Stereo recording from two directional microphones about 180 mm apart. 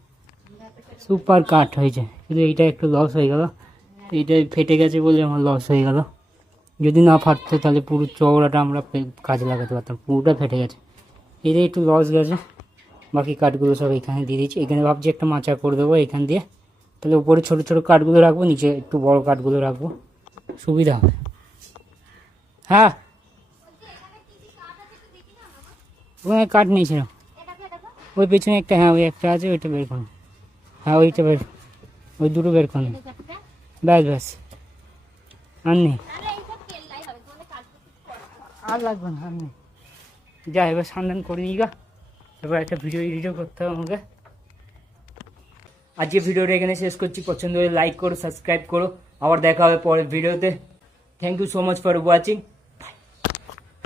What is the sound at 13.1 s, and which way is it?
Speech, 5° right (ahead or behind).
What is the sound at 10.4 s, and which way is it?
Speech, 25° right (ahead or behind).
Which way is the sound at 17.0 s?
5° right (ahead or behind).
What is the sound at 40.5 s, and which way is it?
Speech, 5° left (ahead or behind).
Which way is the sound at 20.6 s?
30° right (ahead or behind).